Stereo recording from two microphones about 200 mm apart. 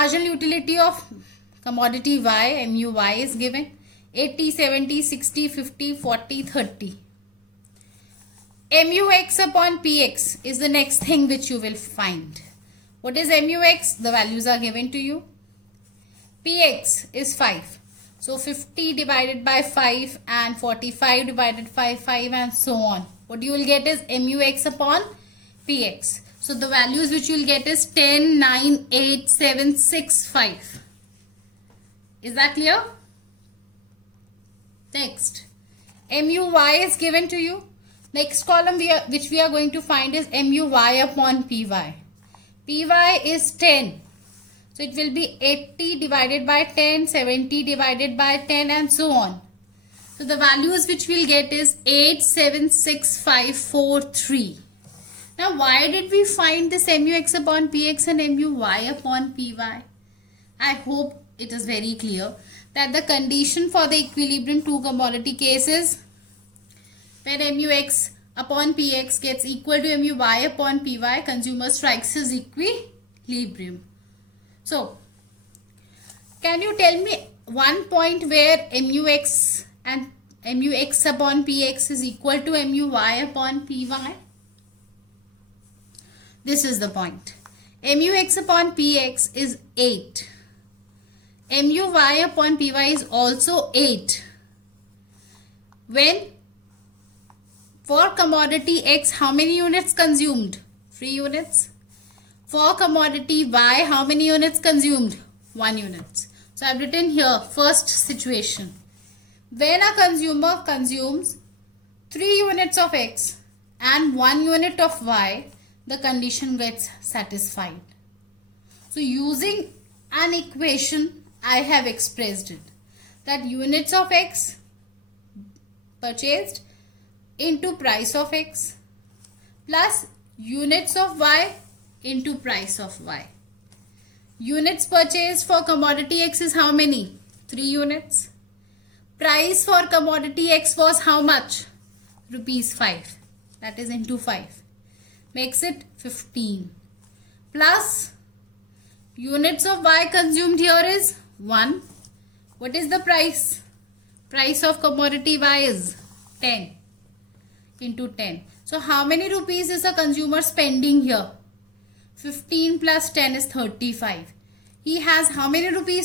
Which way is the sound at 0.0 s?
55° left (ahead or behind).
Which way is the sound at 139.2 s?
55° left (ahead or behind).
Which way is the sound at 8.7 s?
55° left (ahead or behind).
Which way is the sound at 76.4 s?
55° left (ahead or behind).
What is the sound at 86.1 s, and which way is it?
A woman's voice, 55° left (ahead or behind).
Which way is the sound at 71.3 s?
55° left (ahead or behind).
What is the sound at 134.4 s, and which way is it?
A woman's voice, 50° left (ahead or behind).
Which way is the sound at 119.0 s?
55° left (ahead or behind).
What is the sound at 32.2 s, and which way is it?
A woman's voice, 55° left (ahead or behind).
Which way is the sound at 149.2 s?
55° left (ahead or behind).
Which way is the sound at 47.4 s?
50° left (ahead or behind).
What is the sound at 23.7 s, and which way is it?
A woman's voice, 55° left (ahead or behind).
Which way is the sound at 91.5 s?
55° left (ahead or behind).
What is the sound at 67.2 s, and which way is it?
A woman's voice, 55° left (ahead or behind).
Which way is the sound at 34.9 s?
55° left (ahead or behind).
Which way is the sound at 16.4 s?
55° left (ahead or behind).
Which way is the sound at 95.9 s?
55° left (ahead or behind).